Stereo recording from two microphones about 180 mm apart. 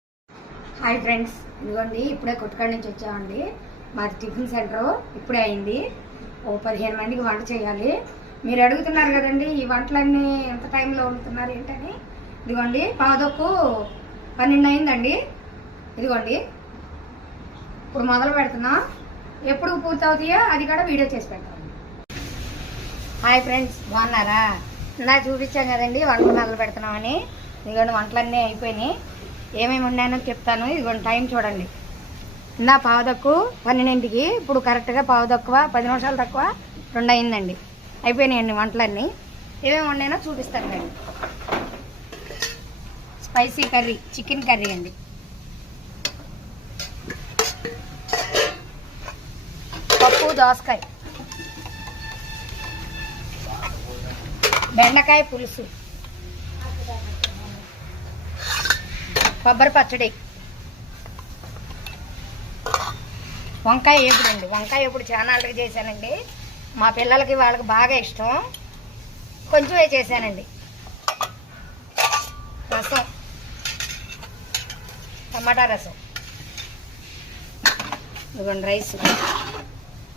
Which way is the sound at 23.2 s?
15° left (ahead or behind).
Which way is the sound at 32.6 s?
15° left (ahead or behind).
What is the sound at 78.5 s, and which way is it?
Speech, 40° left (ahead or behind).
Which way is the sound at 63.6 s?
35° left (ahead or behind).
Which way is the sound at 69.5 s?
45° left (ahead or behind).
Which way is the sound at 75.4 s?
45° left (ahead or behind).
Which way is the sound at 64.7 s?
55° left (ahead or behind).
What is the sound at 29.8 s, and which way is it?
A woman's voice, 10° left (ahead or behind).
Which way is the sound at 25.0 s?
15° left (ahead or behind).